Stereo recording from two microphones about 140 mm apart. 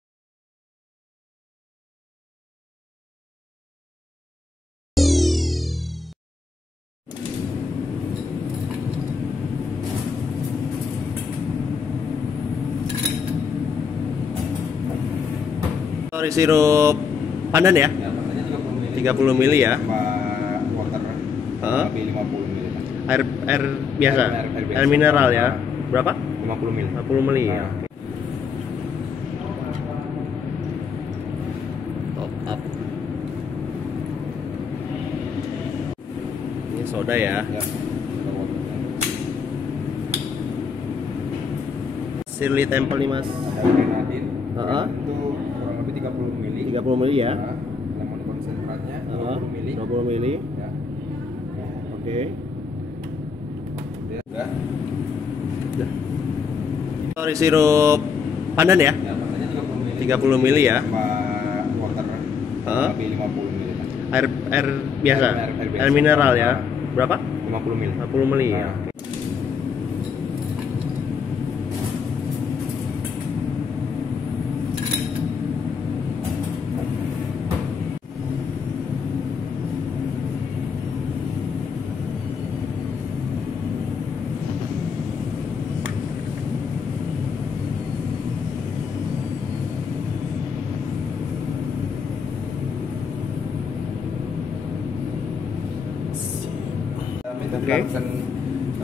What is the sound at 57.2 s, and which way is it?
Mantra, 20° right (ahead or behind).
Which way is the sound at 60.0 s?
20° right (ahead or behind).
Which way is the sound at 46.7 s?
40° right (ahead or behind).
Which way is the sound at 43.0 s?
35° right (ahead or behind).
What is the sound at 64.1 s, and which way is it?
Speech, 10° right (ahead or behind).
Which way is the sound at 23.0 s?
15° right (ahead or behind).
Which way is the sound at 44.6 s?
35° right (ahead or behind).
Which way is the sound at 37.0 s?
15° right (ahead or behind).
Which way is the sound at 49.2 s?
45° right (ahead or behind).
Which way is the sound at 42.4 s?
15° right (ahead or behind).